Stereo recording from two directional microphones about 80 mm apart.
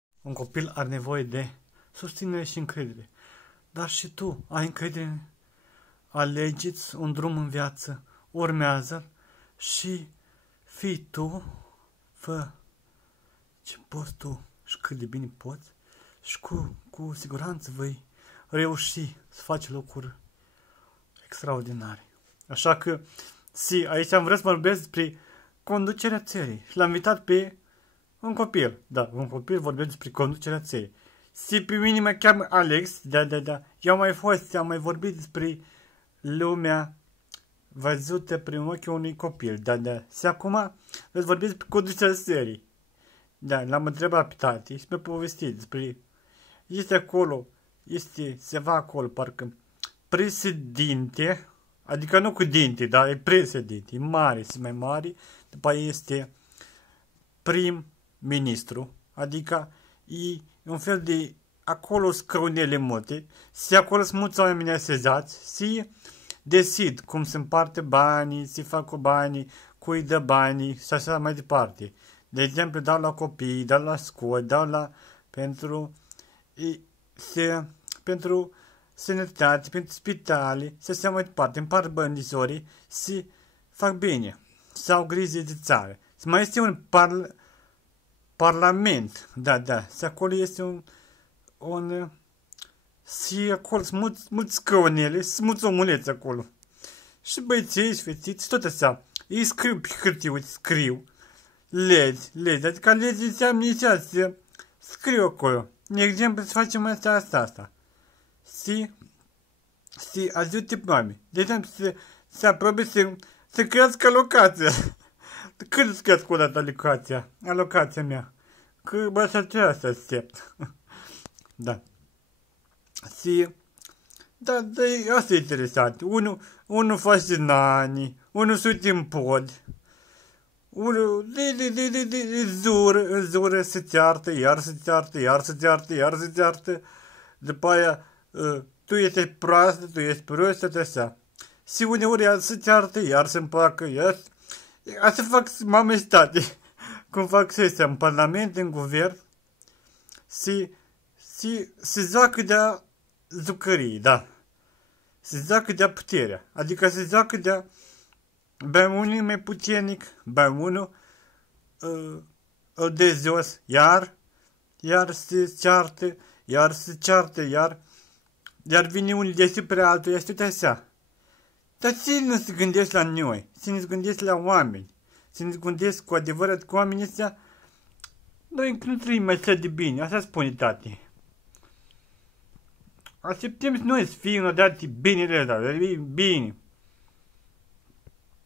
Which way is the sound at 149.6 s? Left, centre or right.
Left.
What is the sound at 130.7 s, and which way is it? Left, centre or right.
Speech, left.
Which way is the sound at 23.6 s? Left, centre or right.
Left.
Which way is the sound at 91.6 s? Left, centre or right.
Left.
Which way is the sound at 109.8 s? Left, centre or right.
Left.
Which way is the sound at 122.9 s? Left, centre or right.
Left.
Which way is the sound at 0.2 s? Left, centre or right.
Left.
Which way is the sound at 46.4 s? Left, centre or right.
Left.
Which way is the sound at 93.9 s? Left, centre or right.
Left.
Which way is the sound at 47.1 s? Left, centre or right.
Left.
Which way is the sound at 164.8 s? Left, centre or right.
Left.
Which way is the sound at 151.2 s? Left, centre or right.
Left.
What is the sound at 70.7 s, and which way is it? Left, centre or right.
Speech, left.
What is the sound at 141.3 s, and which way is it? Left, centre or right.
Speech, left.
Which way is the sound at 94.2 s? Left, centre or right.
Left.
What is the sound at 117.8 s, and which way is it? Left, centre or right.
Speech, left.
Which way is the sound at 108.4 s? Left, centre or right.
Left.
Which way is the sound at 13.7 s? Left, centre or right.
Left.